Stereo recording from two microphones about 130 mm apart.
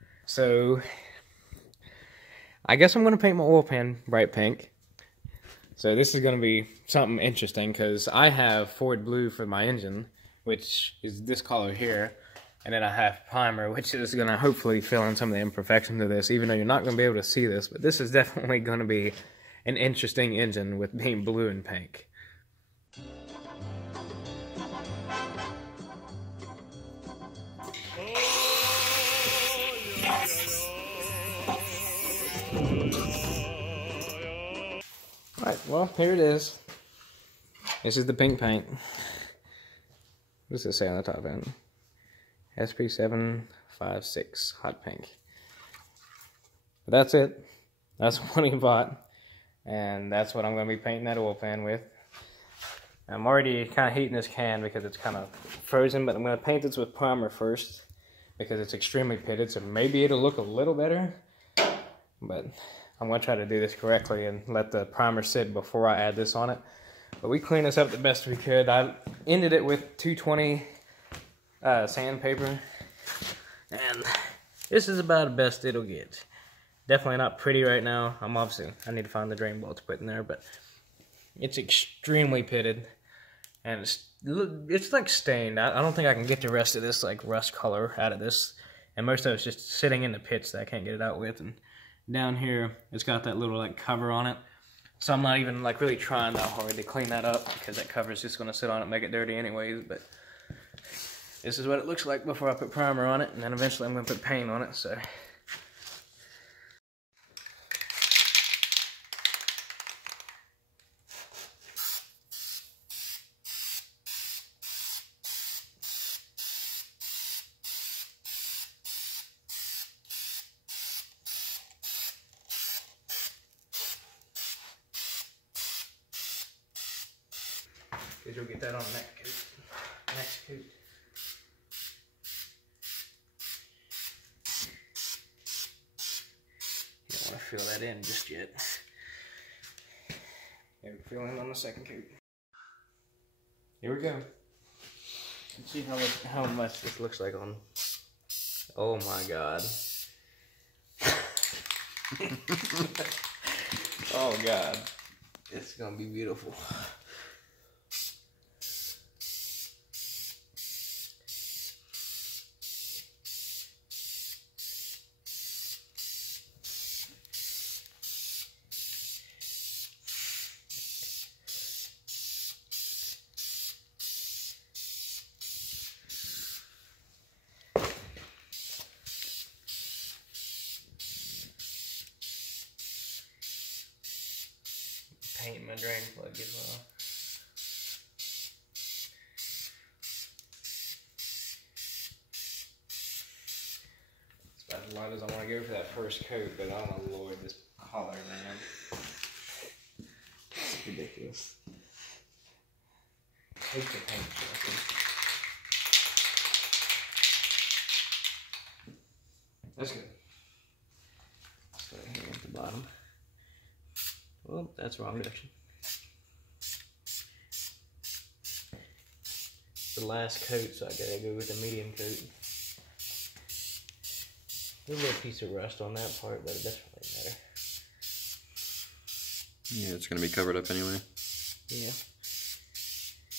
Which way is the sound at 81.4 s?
55° right (ahead or behind).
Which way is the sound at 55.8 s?
Centre (ahead or behind).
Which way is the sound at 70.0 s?
25° right (ahead or behind).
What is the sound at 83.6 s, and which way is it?
Speech, centre (ahead or behind).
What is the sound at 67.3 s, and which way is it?
Speech, centre (ahead or behind).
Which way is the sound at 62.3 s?
45° left (ahead or behind).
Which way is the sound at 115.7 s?
35° right (ahead or behind).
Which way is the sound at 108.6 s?
50° right (ahead or behind).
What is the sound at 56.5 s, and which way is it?
Speech, 30° left (ahead or behind).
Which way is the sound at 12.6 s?
5° left (ahead or behind).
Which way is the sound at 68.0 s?
25° right (ahead or behind).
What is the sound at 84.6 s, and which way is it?
Speech, 10° right (ahead or behind).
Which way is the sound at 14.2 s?
30° left (ahead or behind).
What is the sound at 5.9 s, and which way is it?
Speech, 55° left (ahead or behind).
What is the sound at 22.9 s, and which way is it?
Music, centre (ahead or behind).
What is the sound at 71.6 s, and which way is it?
Speech, 20° right (ahead or behind).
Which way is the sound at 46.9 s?
30° left (ahead or behind).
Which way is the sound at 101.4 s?
5° right (ahead or behind).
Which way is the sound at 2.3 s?
5° right (ahead or behind).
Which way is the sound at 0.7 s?
5° right (ahead or behind).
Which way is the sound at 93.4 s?
20° right (ahead or behind).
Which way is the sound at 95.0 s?
5° right (ahead or behind).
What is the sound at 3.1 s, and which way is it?
Speech, 25° right (ahead or behind).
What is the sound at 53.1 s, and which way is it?
Speech, 20° left (ahead or behind).